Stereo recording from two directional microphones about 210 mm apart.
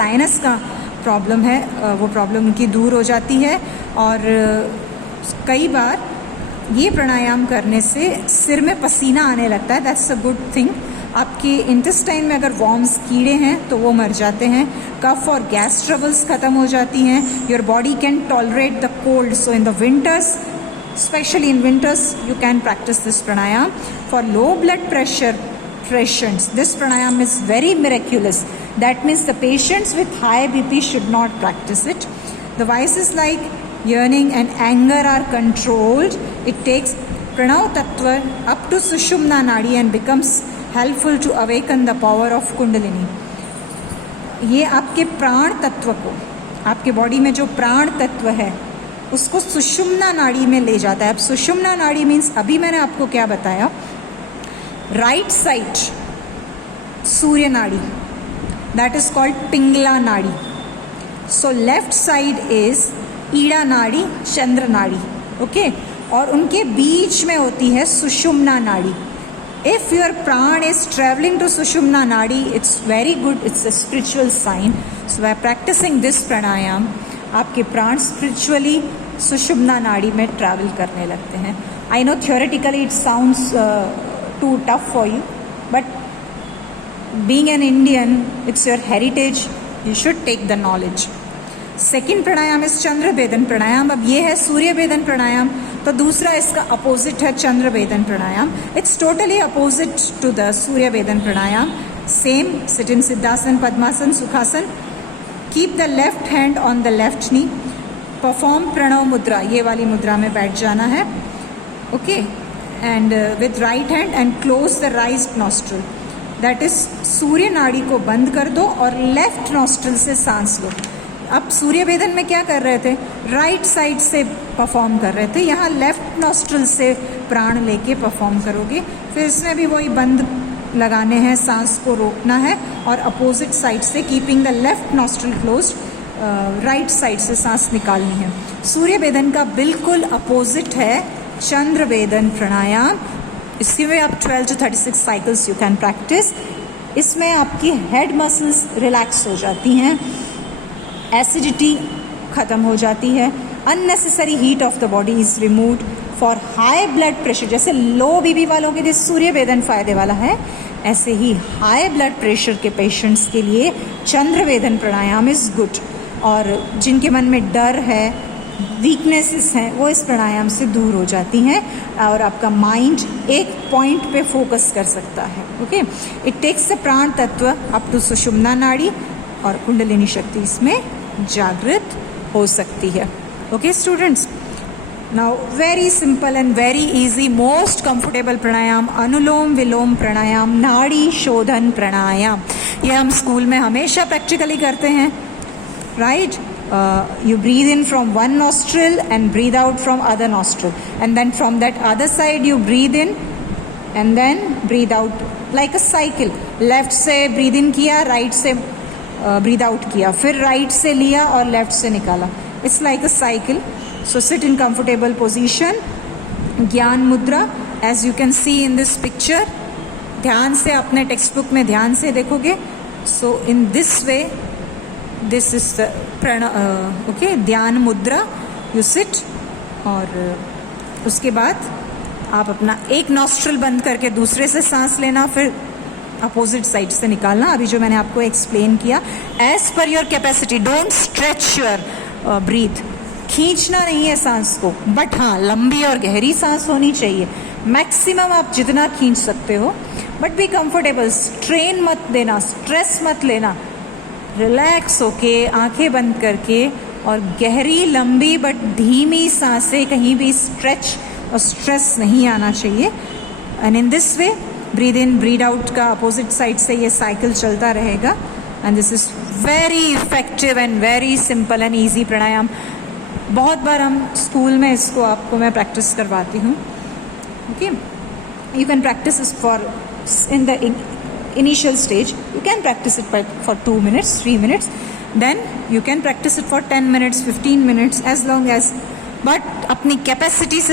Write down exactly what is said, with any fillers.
Sinus का problem है वो प्रॉब्लम उनकी दूर हो जाती है। और कई बार ये प्राणायाम करने से सिर में पसीना आने लगता है, दैट्स अ गुड थिंग। आपके इंटेस्टाइन में अगर वॉर्म्स कीड़े हैं तो वो मर जाते हैं, कफ और गैस ट्रबल्स ख़त्म हो जाती हैं, your body can tolerate the cold. So in the winters, especially in winters, you can practice this pranayam. For low blood pressure patients, this pranayam is very miraculous. That means the patients with high B P should not practice it. The vices like yearning and anger are controlled. It takes Pranav Tattva up to Sushumna Nadi and becomes helpful to awaken the power of Kundalini. ये आपके प्राण तत्व को, आपके body में जो प्राण तत्व है उसको सुषुम्ना नाड़ी में ले जाता है। अब सुषुम्ना नाड़ी मीन्स, अभी मैंने आपको क्या बताया, राइट साइड सूर्य नाड़ी, दैट इज कॉल्ड पिंगला नाड़ी। So left side is Ida नाड़ी, चंद्र नाड़ी, ओके okay? और उनके बीच में होती है सुषुम्ना नाड़ी। इफ योर प्राण इज ट्रेवलिंग टू सुषुम्ना नाड़ी, it's very good, it's a spiritual sign. So bye practising this प्राणायाम आपके प्राण स्पिरिचुअली सुषुम्ना नाड़ी में ट्रैवल करने लगते हैं। I know theoretically it sounds to tough for you, but being an Indian, it's your heritage, you should take the knowledge. Second pranayama is चंद्र भेदन प्राणायाम। अब ये है सूर्य भेदन प्राणायाम, तो दूसरा इसका अपोजिट है चंद्र भेदन प्राणायाम। It's totally opposite to the सूर्य भेदन प्राणायाम। Same, sit in siddhasana, padmasana, Sukhasan. Keep the left hand on the left knee, perform Pranav मुद्रा, ये वाली मुद्रा में बैठ जाना है, okay, and with right hand and close the right nostril, that is सूर्य नाड़ी को बंद कर दो और लेफ्ट नॉस्ट्रल से सांस लो। अब सूर्य भेदन में क्या कर रहे थे, राइट साइड से परफॉर्म कर रहे थे, यहाँ लेफ्ट नॉस्ट्रल से प्राण लेके परफॉर्म करोगे। फिर इसमें भी वही बंद लगाने हैं, सांस को रोकना है और अपोजिट साइड से keeping the left nostril close, right side से सांस निकालनी है। सूर्य भेदन का बिल्कुल अपोजिट है चंद्र भेदन प्राणायाम। इसके में आप twelve to thirty six cycles you can practice. इसमें आपकी हेड मसल्स रिलैक्स हो जाती हैं, एसिडिटी ख़त्म हो जाती है, unnecessary heat of the body is removed. For high blood pressure, जैसे लो बीपी वालों के लिए सूर्य भेदन फायदे वाला है, ऐसे ही हाई ब्लड प्रेशर के पेशेंट्स के लिए चंद्र भेदन प्राणायाम इज़ गुड। और जिनके मन में डर है, वीकनेसेस हैं, वो इस प्राणायाम से दूर हो जाती हैं और आपका माइंड एक पॉइंट पे फोकस कर सकता है, ओके। इट टेक्स द प्राण तत्व अप टू सुषुम्ना नाड़ी और कुंडलिनी शक्ति इसमें जागृत हो सकती है, okay students. Now very simple and very easy, most comfortable प्राणायाम, अनुलोम विलोम प्राणायाम, नाड़ी शोधन प्राणायाम। ये हम स्कूल में हमेशा प्रैक्टिकली करते हैं, right. You breathe in from one nostril and breathe out from other nostril, and then from that other side you breathe in and then breathe out like a cycle. Left से breathe in किया, right से breathe out किया, फिर right से लिया और left से निकाला। It's like a cycle. So sit in comfortable position, ज्ञान मुद्रा, as you can see in this picture. ध्यान से अपने टेक्स्ट बुक में ध्यान से देखोगे। So in this way, this is the prana, uh, okay, ध्यान मुद्रा. You sit और uh, उसके बाद आप अपना एक नॉस्ट्रल बंद करके दूसरे से सांस लेना, फिर अपोजिट साइड से निकालना। अभी जो मैंने आपको एक्सप्लेन किया, as per your capacity, don't stretch your breathe, खींचना नहीं है सांस को, बट हाँ लंबी और गहरी सांस होनी चाहिए। मैक्सिमम आप जितना खींच सकते हो, बट बी कंफर्टेबल, स्ट्रेन मत देना, स्ट्रेस मत लेना, रिलैक्स होके आंखें बंद करके और गहरी लंबी बट धीमी सांसें, कहीं भी स्ट्रेच और स्ट्रेस नहीं आना चाहिए। And in this way breathe in breathe out का अपोजिट साइड से ये साइकिल चलता रहेगा। And this is very effective and very simple and easy प्राणायाम। बहुत बार हम स्कूल में इसको आपको मैं प्रैक्टिस करवाती हूँ, ओके। यू कैन प्रैक्टिस इस for in the initial stage, you can practice it for two minutes three minutes, then you can practice it for ten minutes fifteen minutes, as long as, but अपनी capacity से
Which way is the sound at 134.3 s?
50° left (ahead or behind).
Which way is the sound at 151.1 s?
35° left (ahead or behind).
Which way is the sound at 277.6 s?
50° left (ahead or behind).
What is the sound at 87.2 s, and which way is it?
A woman's voice, 45° left (ahead or behind).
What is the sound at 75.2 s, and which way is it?
A woman's voice, 50° left (ahead or behind).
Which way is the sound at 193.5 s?
55° left (ahead or behind).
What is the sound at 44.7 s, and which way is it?
A woman's voice, 50° left (ahead or behind).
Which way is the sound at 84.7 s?
40° left (ahead or behind).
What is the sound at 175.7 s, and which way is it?
A woman's voice, 45° left (ahead or behind).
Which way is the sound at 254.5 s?
50° left (ahead or behind).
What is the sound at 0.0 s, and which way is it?
A woman's voice, 50° left (ahead or behind).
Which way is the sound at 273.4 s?
50° left (ahead or behind).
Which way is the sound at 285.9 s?
50° left (ahead or behind).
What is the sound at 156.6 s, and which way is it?
A woman's voice, 35° left (ahead or behind).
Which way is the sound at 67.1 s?
45° left (ahead or behind).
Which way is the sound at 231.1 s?
50° left (ahead or behind).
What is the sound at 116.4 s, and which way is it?
A woman's voice, 55° left (ahead or behind).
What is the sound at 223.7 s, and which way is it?
A woman's voice, 50° left (ahead or behind).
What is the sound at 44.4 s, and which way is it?
A woman's voice, 50° left (ahead or behind).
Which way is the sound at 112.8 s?
50° left (ahead or behind).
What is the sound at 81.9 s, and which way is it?
A woman's voice, 45° left (ahead or behind).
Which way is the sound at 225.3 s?
50° left (ahead or behind).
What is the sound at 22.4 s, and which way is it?
A woman's voice, 50° left (ahead or behind).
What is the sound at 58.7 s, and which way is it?
A woman's voice, 50° left (ahead or behind).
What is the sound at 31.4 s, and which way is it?
A woman's voice, 50° left (ahead or behind).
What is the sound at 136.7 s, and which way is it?
A woman's voice, 50° left (ahead or behind).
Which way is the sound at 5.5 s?
50° left (ahead or behind).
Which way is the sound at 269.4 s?
50° left (ahead or behind).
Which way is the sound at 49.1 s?
45° left (ahead or behind).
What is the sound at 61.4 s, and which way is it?
A woman's voice, 50° left (ahead or behind).